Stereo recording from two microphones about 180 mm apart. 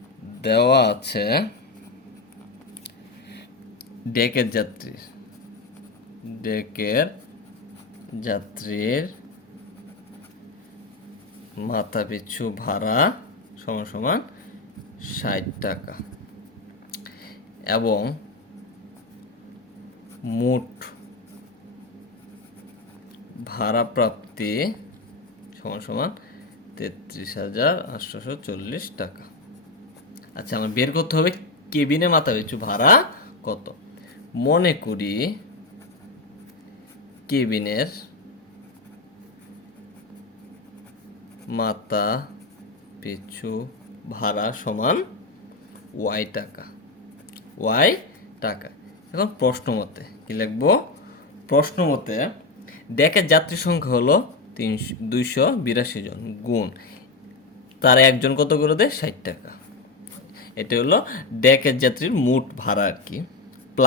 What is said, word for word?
দেওয়া আছে ডেকের যাত্রীর ডেকের যাত্রীর মাথা পিছু ভাড়া সমান সমান ষাট টাকা এবং মোট ভাড়া প্রাপ্তি সমান সমান তেত্রিশ হাজার আটশোশো চল্লিশ টাকা। আচ্ছা, আমার বের করতে হবে কেবিনে মাথা পিছু ভাড়া কত। মনে করি কেবিনের মাথা পিছু ভাড়া সমান ওয়াই টাকা ওয়াই টাকা। এখন প্রশ্ন মতে কি লিখবো? প্রশ্ন মতে ডেকের যাত্রী সংখ্যা হলো তিনশো দুইশো বিরাশি জন গুণ তার একজন কত করে দেয় ষাট টাকা। এটা হলো ডেকের যাত্রীর মোট ভাড়া আর কি।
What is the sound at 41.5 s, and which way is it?
Speech, 55° left (ahead or behind).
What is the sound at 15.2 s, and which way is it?
Speech, 50° left (ahead or behind).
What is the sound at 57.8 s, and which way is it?
Speech, 55° left (ahead or behind).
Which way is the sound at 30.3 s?
55° left (ahead or behind).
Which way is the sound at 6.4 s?
55° left (ahead or behind).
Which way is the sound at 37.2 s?
60° left (ahead or behind).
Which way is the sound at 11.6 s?
55° left (ahead or behind).